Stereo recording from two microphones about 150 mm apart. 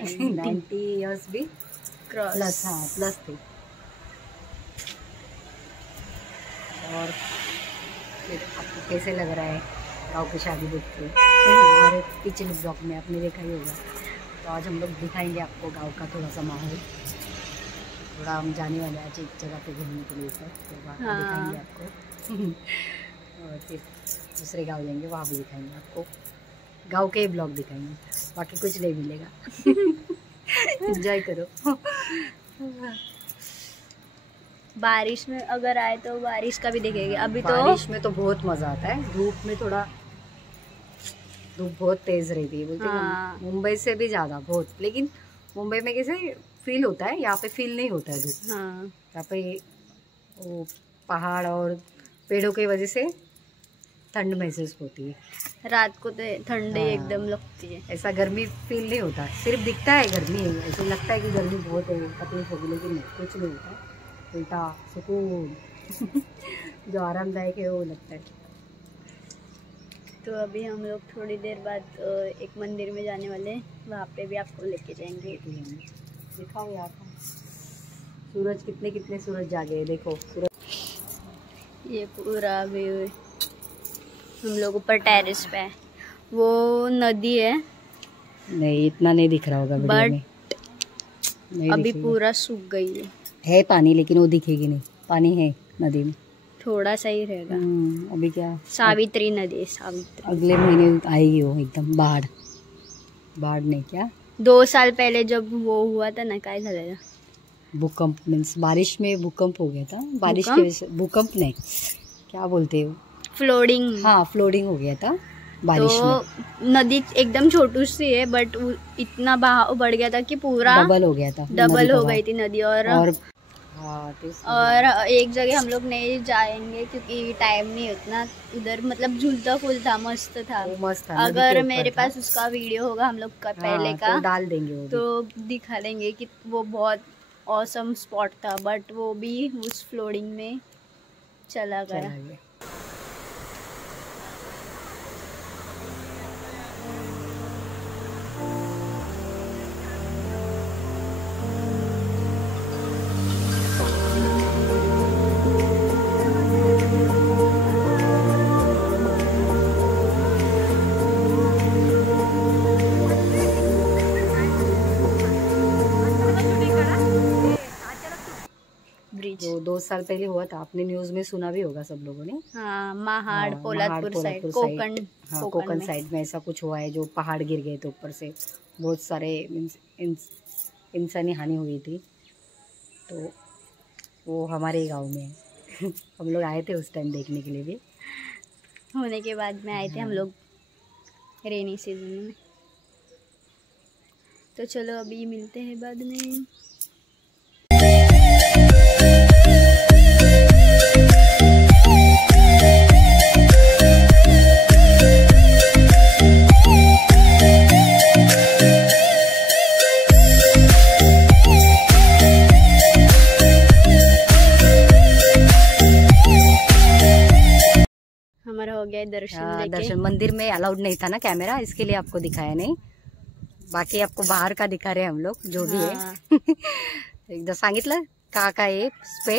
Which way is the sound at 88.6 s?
50° left (ahead or behind).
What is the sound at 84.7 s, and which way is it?
Speech, 10° left (ahead or behind).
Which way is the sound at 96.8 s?
5° left (ahead or behind).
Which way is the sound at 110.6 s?
65° left (ahead or behind).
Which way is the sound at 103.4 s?
55° left (ahead or behind).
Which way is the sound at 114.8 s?
80° left.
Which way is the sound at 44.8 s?
20° left (ahead or behind).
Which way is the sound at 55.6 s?
Centre (ahead or behind).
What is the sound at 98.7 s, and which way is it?
A woman's voice, 5° left (ahead or behind).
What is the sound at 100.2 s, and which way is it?
Speech, 70° left (ahead or behind).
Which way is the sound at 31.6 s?
15° left (ahead or behind).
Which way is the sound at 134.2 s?
15° left (ahead or behind).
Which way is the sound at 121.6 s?
Centre (ahead or behind).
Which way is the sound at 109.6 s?
50° left (ahead or behind).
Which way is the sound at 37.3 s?
10° left (ahead or behind).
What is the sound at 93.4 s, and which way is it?
Speech, 85° left.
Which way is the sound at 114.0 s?
75° left (ahead or behind).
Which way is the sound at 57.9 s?
10° left (ahead or behind).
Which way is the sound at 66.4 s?
20° left (ahead or behind).